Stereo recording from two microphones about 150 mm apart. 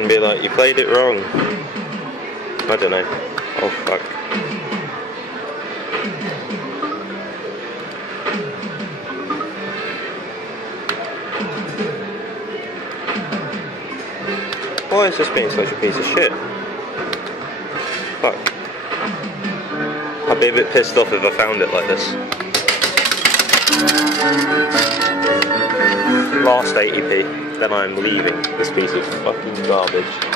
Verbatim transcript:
and be like, you played it wrong. I don't know. Oh fuck. Why is this being such a piece of shit? Fuck. I'd be a bit pissed off if I found it like this. Last eighty p, then I'm leaving this piece of fucking garbage.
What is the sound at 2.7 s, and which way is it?
Speech, 25° left (ahead or behind).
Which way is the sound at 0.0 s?
25° left (ahead or behind).